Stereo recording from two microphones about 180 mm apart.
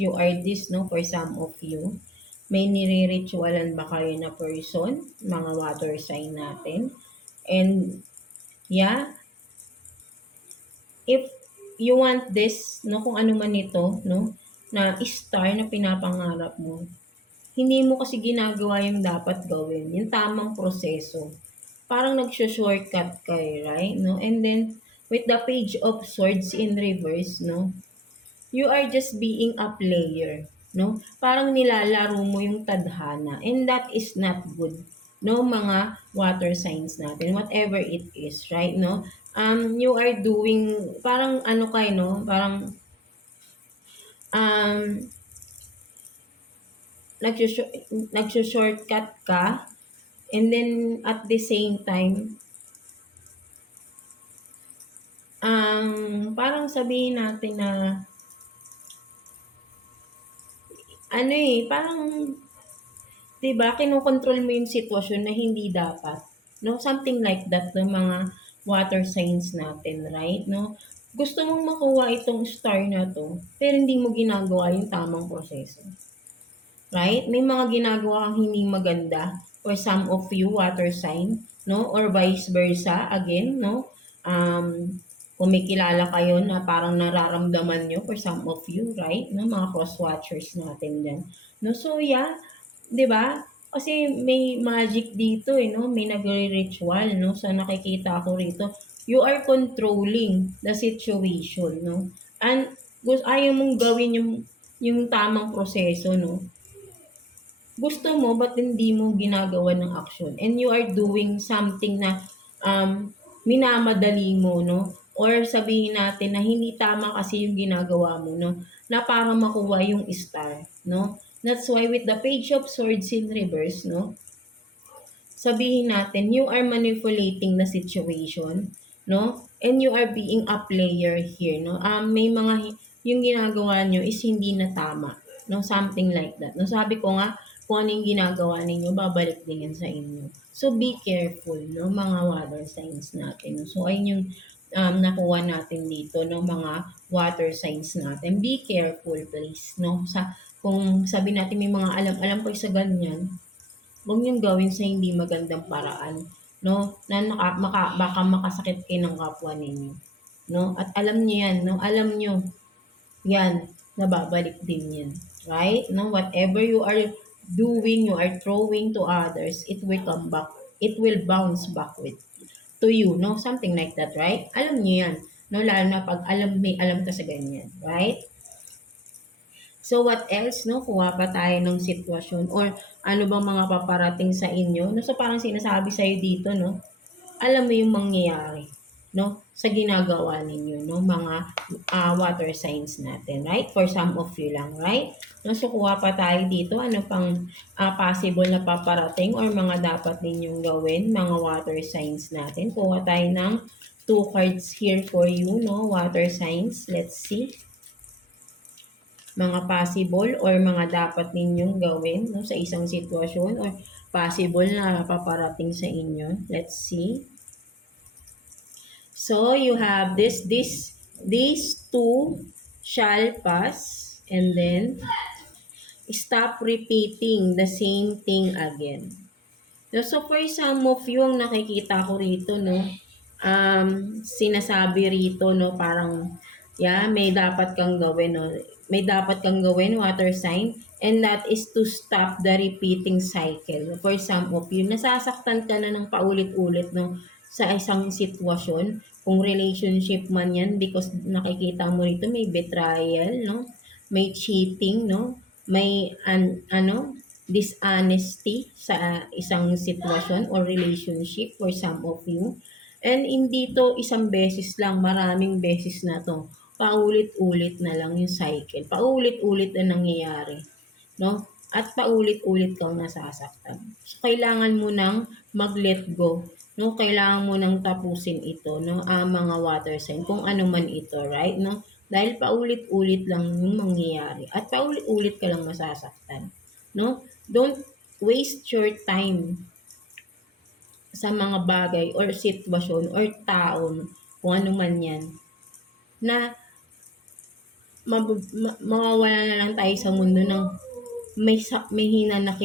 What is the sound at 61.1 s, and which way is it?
A woman's voice, 40° left (ahead or behind).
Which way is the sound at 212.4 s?
50° left (ahead or behind).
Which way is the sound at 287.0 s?
45° left (ahead or behind).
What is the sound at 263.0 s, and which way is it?
A woman's voice, 45° left (ahead or behind).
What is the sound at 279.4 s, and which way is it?
Speech, 45° left (ahead or behind).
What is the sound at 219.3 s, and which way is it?
A woman's voice, 45° left (ahead or behind).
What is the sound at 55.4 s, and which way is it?
A woman's voice, 35° left (ahead or behind).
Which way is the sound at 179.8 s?
45° left (ahead or behind).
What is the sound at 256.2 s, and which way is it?
A woman's voice, 45° left (ahead or behind).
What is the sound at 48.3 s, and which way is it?
A woman's voice, 40° left (ahead or behind).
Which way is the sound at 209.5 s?
40° left (ahead or behind).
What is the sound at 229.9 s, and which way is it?
A woman's voice, 50° left (ahead or behind).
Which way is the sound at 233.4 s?
50° left (ahead or behind).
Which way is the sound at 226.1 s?
50° left (ahead or behind).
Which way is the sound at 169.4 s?
40° left (ahead or behind).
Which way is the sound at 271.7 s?
45° left (ahead or behind).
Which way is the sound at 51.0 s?
40° left (ahead or behind).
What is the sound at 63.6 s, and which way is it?
A woman's voice, 35° left (ahead or behind).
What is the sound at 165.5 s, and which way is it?
Speech, 35° left (ahead or behind).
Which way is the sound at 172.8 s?
40° left (ahead or behind).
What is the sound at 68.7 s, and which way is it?
A woman's voice, 35° left (ahead or behind).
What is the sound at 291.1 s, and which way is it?
Speech, 45° left (ahead or behind).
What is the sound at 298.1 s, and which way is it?
Speech, 45° left (ahead or behind).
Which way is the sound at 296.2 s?
45° left (ahead or behind).